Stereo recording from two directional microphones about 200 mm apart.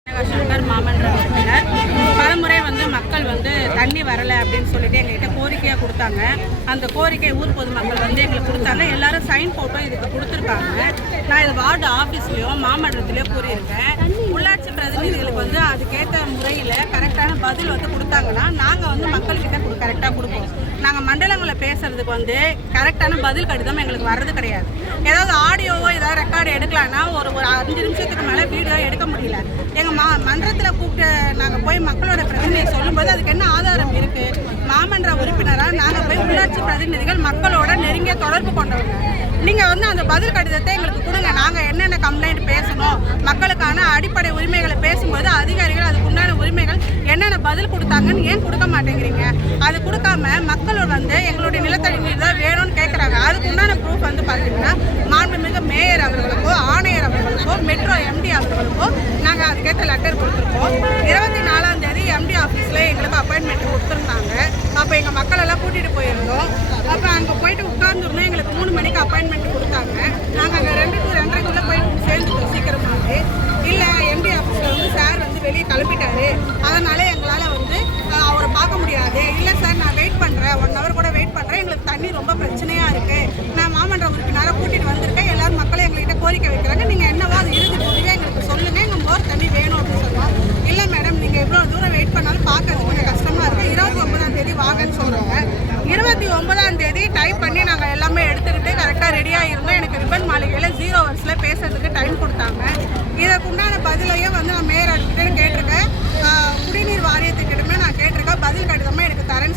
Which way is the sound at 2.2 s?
5° right (ahead or behind).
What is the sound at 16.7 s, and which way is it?
Speech, 15° right (ahead or behind).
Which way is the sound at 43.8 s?
Centre (ahead or behind).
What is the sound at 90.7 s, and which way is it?
Vehicle, 15° right (ahead or behind).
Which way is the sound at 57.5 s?
Centre (ahead or behind).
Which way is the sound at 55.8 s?
Centre (ahead or behind).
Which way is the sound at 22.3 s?
10° right (ahead or behind).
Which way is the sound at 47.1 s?
5° right (ahead or behind).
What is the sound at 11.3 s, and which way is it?
Speech, 10° right (ahead or behind).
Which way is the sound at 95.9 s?
10° right (ahead or behind).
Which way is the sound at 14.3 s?
10° right (ahead or behind).